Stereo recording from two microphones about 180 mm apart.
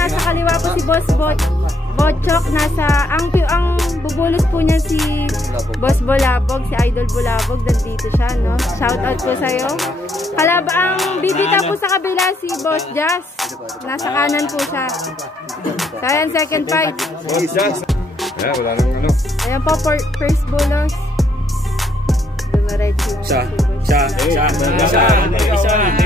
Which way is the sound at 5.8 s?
10° left (ahead or behind).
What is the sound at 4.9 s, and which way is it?
Music, centre (ahead or behind).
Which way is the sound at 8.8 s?
15° left (ahead or behind).